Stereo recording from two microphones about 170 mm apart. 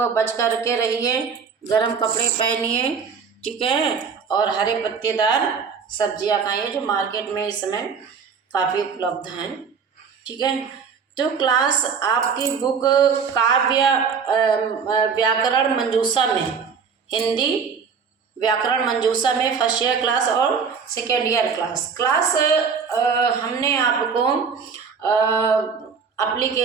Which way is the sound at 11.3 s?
25° left (ahead or behind).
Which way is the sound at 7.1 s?
20° left (ahead or behind).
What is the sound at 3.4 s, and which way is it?
Speech, 35° left (ahead or behind).